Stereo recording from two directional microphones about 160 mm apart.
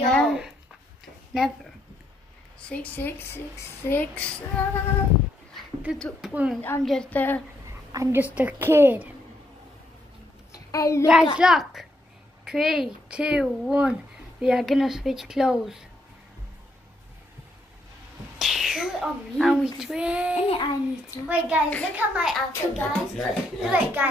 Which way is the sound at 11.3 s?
5° right (ahead or behind).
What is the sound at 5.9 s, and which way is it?
A woman's voice, 5° left (ahead or behind).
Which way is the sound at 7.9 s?
15° right (ahead or behind).